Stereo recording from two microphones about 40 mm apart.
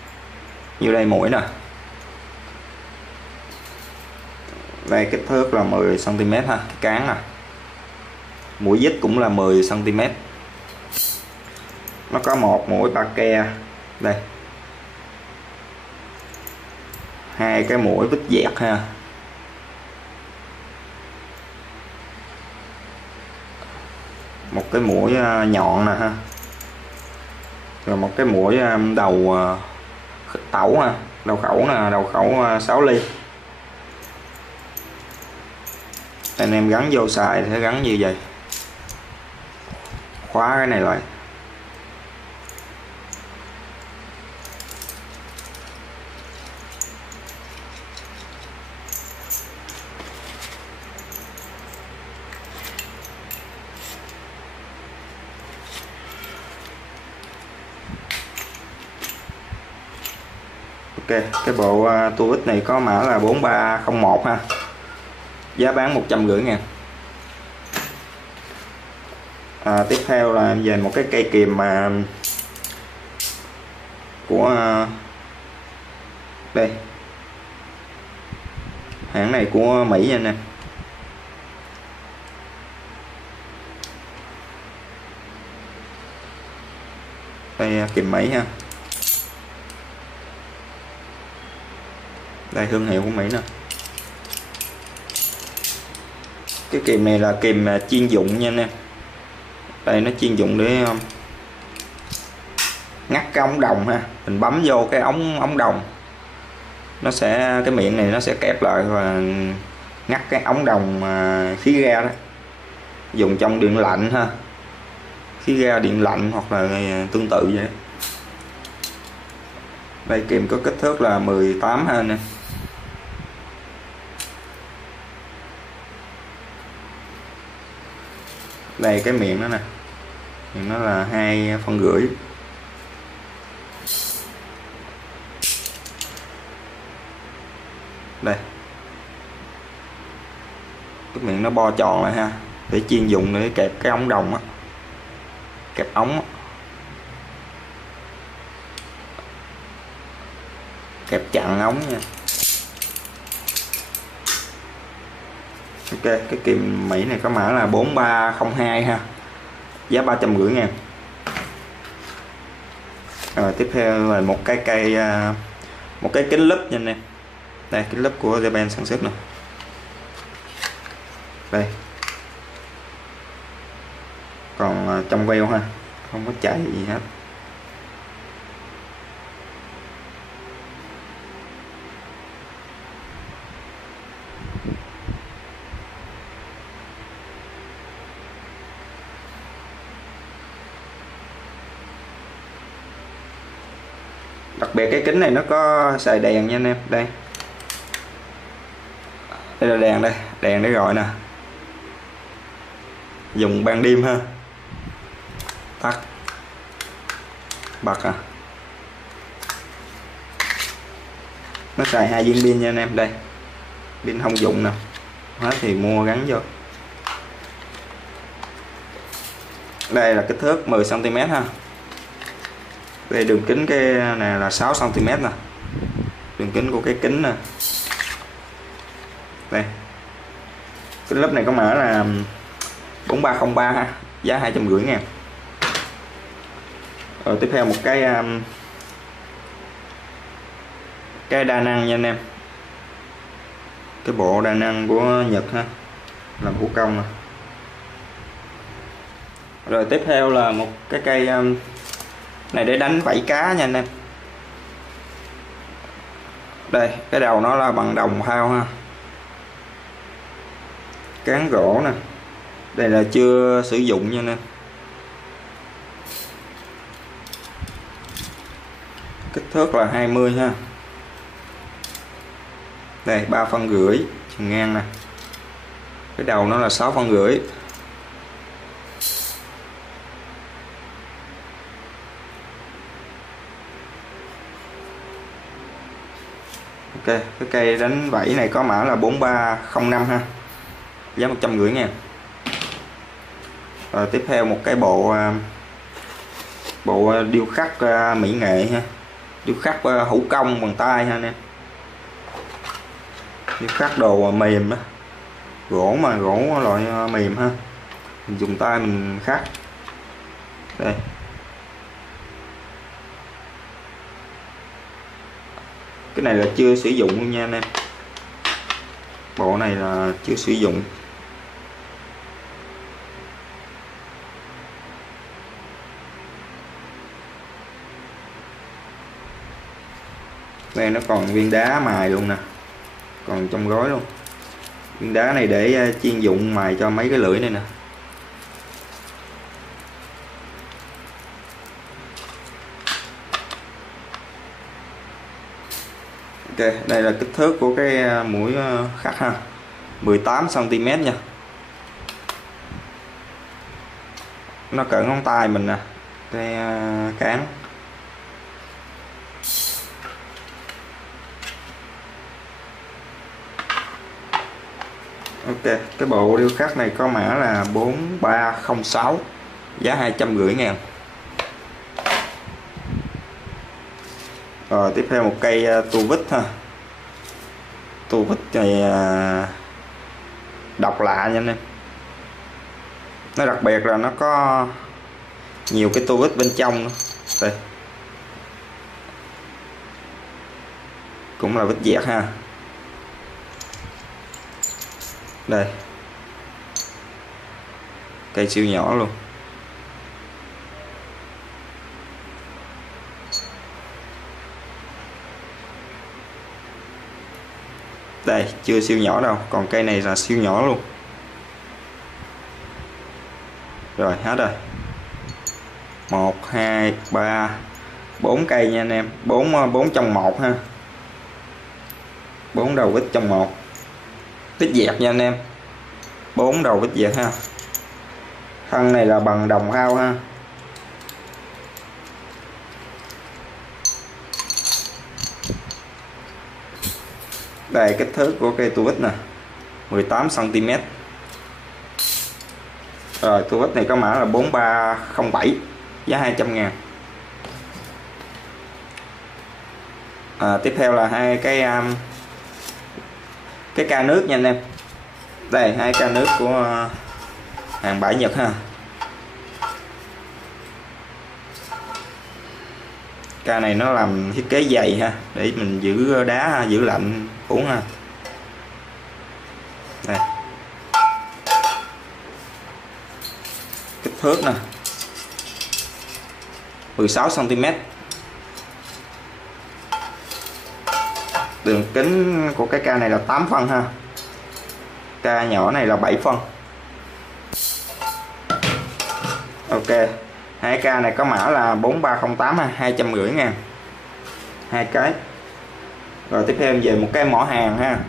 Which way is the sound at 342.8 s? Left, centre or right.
Centre.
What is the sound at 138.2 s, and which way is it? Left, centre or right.
Speech, centre.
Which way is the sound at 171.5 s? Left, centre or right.
Centre.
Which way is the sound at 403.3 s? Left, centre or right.
Centre.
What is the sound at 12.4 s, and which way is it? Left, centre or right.
Speech, centre.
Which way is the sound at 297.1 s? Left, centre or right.
Centre.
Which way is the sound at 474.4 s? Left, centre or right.
Centre.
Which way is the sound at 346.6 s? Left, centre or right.
Centre.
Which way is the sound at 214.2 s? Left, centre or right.
Centre.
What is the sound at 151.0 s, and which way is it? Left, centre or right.
Coin, centre.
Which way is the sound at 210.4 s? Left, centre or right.
Centre.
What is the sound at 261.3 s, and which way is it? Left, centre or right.
Speech, centre.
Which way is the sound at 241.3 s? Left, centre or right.
Centre.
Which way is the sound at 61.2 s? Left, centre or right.
Centre.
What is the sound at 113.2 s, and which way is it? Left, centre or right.
A man's voice, centre.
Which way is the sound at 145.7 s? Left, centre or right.
Centre.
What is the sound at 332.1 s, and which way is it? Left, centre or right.
Speech, centre.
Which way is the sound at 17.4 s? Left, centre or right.
Centre.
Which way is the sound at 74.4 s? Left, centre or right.
Centre.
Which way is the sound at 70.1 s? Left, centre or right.
Right.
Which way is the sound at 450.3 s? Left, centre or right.
Centre.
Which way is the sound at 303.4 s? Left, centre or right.
Centre.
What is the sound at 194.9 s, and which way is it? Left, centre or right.
Speech, centre.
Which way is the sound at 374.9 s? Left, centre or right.
Centre.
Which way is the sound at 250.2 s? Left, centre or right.
Centre.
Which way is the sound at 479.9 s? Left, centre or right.
Centre.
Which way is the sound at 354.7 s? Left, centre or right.
Centre.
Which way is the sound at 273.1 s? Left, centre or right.
Centre.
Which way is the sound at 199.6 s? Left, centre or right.
Centre.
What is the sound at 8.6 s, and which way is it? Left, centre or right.
Speech, centre.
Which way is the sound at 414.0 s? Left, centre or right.
Centre.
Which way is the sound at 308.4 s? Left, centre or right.
Centre.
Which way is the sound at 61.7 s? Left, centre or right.
Centre.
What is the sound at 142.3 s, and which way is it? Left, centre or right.
Speech, centre.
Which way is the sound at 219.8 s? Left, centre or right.
Centre.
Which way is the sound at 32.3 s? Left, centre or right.
Right.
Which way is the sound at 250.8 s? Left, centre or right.
Left.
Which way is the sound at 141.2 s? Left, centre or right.
Centre.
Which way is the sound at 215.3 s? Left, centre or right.
Centre.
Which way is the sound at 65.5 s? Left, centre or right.
Centre.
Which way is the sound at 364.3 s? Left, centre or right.
Centre.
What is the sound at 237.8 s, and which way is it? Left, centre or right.
Speech, left.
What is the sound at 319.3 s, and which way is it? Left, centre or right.
Speech, centre.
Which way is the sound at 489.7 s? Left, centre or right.
Centre.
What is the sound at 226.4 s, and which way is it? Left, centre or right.
Speech, centre.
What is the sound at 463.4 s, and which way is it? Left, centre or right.
A man's voice, centre.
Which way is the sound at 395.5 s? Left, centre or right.
Centre.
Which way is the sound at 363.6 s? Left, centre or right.
Centre.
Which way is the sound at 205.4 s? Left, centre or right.
Centre.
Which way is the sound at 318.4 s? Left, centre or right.
Centre.